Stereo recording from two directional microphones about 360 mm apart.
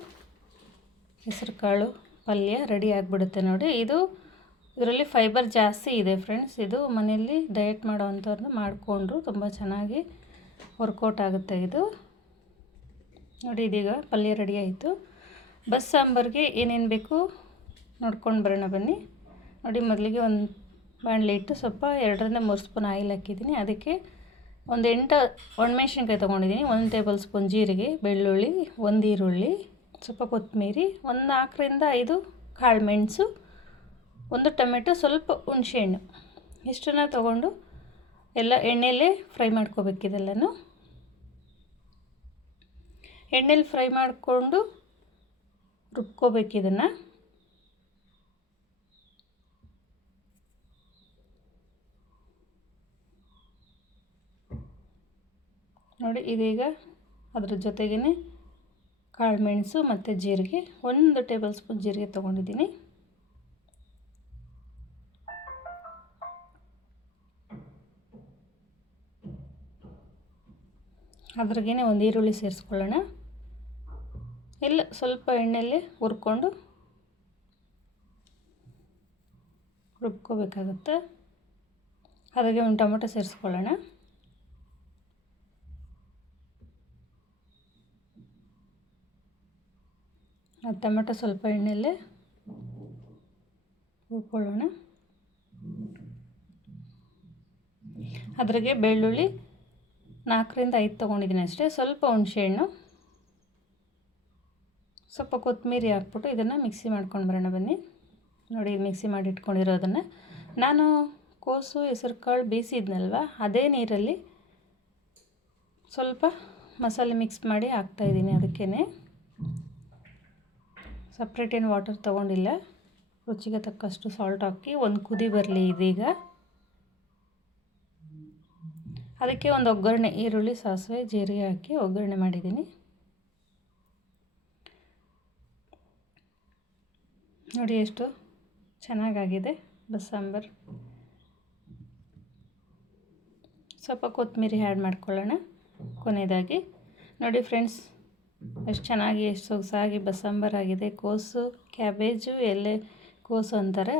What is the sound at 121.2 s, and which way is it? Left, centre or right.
A woman's voice, centre.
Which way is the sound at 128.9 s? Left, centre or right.
Centre.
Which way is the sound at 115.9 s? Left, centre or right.
Centre.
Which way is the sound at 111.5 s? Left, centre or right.
Centre.